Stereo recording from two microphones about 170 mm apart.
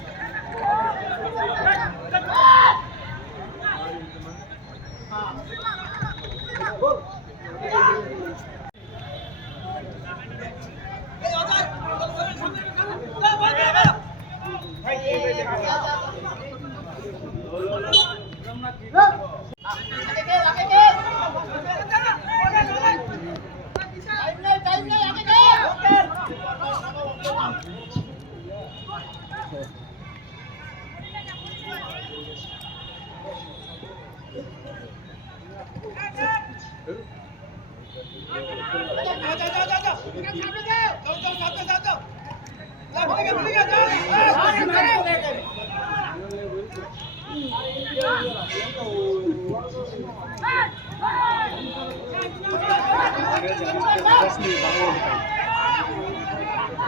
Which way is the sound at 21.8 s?
75° left (ahead or behind).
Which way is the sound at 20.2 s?
45° right (ahead or behind).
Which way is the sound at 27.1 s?
25° right (ahead or behind).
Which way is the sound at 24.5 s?
45° right (ahead or behind).